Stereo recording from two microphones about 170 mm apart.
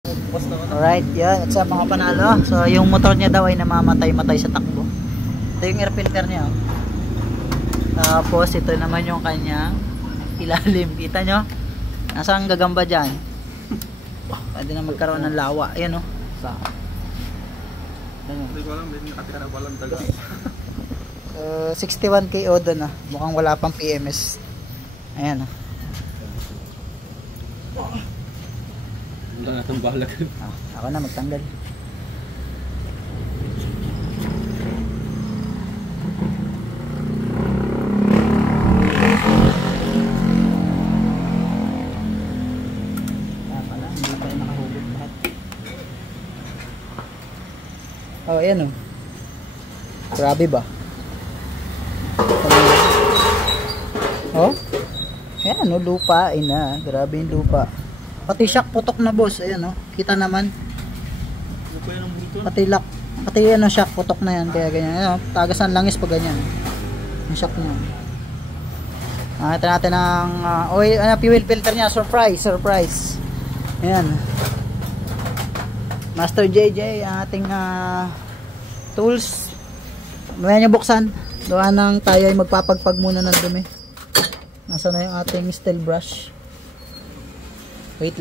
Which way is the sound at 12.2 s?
5° left (ahead or behind).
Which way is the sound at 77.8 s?
15° right (ahead or behind).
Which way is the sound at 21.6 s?
20° right (ahead or behind).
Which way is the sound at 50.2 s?
Centre (ahead or behind).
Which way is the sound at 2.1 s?
15° right (ahead or behind).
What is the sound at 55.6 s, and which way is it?
Speech, 5° left (ahead or behind).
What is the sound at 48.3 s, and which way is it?
Speech, 60° right (ahead or behind).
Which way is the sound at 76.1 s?
5° left (ahead or behind).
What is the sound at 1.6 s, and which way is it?
Speech, 35° right (ahead or behind).